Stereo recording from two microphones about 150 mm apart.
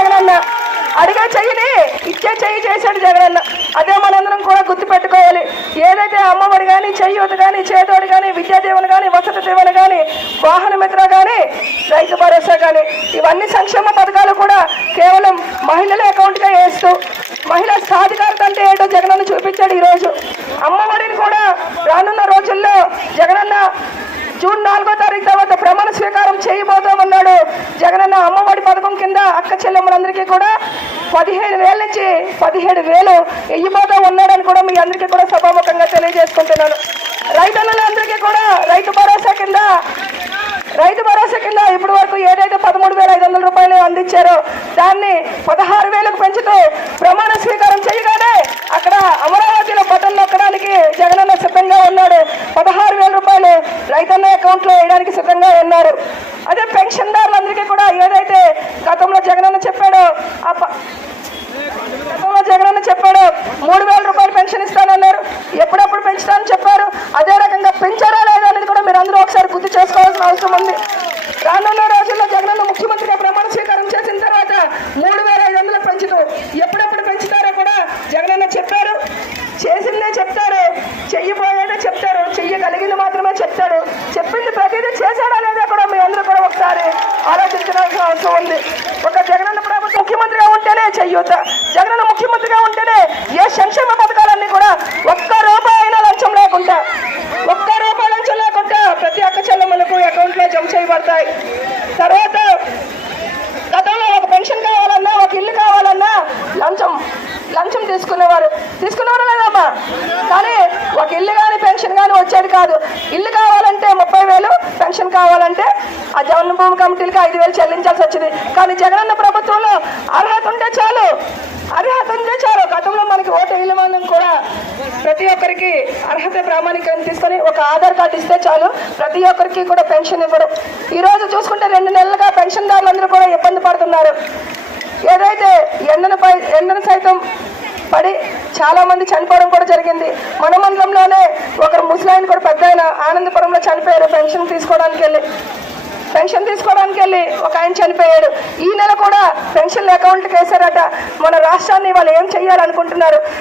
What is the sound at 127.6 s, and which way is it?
A man's voice, centre (ahead or behind).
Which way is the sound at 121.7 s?
5° right (ahead or behind).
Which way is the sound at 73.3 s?
55° left (ahead or behind).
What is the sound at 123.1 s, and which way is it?
A man's voice, 25° left (ahead or behind).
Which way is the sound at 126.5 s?
35° left (ahead or behind).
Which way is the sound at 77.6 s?
90° left.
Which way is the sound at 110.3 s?
5° right (ahead or behind).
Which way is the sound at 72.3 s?
25° left (ahead or behind).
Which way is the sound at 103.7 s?
5° right (ahead or behind).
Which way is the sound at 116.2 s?
5° right (ahead or behind).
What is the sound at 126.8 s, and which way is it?
A man's voice, 20° left (ahead or behind).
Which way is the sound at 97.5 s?
5° left (ahead or behind).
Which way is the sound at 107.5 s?
5° right (ahead or behind).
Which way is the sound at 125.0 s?
50° left (ahead or behind).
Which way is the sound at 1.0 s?
5° right (ahead or behind).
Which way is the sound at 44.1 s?
10° right (ahead or behind).